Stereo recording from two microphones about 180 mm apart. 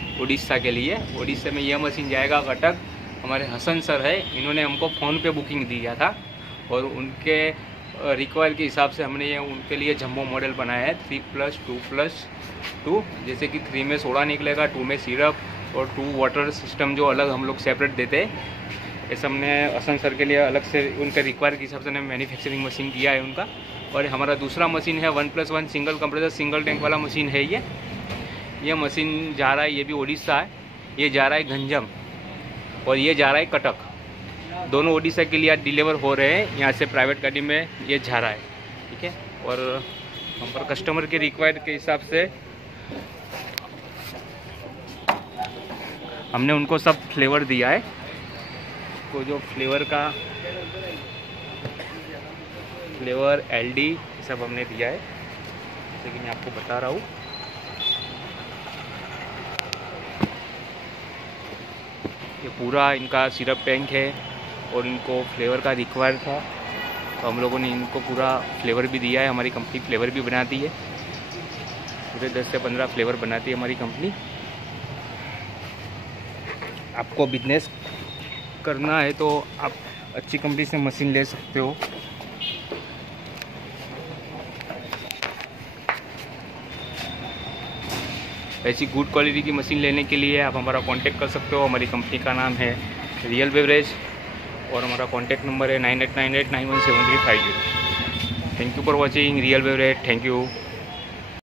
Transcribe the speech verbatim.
उड़ीसा के लिए। उड़ीसा में यह मशीन जाएगा कटक। हमारे हसन सर है, इन्होंने हमको फ़ोन पे बुकिंग दिया था और उनके रिक्वायर के हिसाब से हमने ये उनके लिए जम्बो मॉडल बनाया है, three plus two plus two. जैसे कि थ्री में सोडा निकलेगा, टू में सिरप और टू वाटर सिस्टम जो अलग हम लोग सेपरेट देते हैं। ऐसा हमने हसन सर के लिए अलग से उनके रिक्वायर के हिसाब से हमने मैन्युफैक्चरिंग मशीन किया है उनका। और हमारा दूसरा मशीन है one plus one single compressor single tank वाला मशीन है। ये ये मशीन जा रहा है, ये भी उड़ीसा है, ये जा रहा है गंजम और ये जा रहा है कटक। दोनों उड़ीसा के लिए आज डिलीवर हो रहे हैं यहाँ से प्राइवेट गाड़ी में ये जा रहा है, ठीक है। और हम पर कस्टमर के रिक्वायर के हिसाब से हमने उनको सब फ्लेवर दिया है। को जो फ्लेवर का फ्लेवर एलडी सब हमने दिया है, जैसे कि मैं आपको बता रहा हूँ। ये पूरा इनका सिरप टैंक है और इनको फ्लेवर का रिक्वायर था तो हम लोगों ने इनको पूरा फ्लेवर भी दिया है। हमारी कंपनी फ्लेवर भी बनाती है, पूरे दस से पंद्रह फ्लेवर बनाती है हमारी कंपनी। आपको बिजनेस करना है तो आप अच्छी कंपनी से मशीन ले सकते हो। ऐसी गुड क्वालिटी की मशीन लेने के लिए आप हमारा कांटेक्ट कर सकते हो। हमारी कंपनी का नाम है रियल बेवरेज और हमारा कांटेक्ट नंबर है nine eight nine eight nine one seven three five zero. Thank you for watching real beverage. Thank you.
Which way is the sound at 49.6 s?
5° right (ahead or behind).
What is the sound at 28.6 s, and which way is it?
Speech, 5° right (ahead or behind).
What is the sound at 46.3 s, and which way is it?
Speech, 5° left (ahead or behind).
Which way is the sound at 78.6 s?
10° left (ahead or behind).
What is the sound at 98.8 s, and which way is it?
Speech, 5° right (ahead or behind).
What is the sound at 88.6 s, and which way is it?
Speech, 5° right (ahead or behind).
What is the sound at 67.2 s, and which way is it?
Speech, 5° right (ahead or behind).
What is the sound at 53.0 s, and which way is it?
Speech, 5° right (ahead or behind).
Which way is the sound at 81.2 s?
15° right (ahead or behind).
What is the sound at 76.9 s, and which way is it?
Speech, centre (ahead or behind).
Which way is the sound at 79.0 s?
10° right (ahead or behind).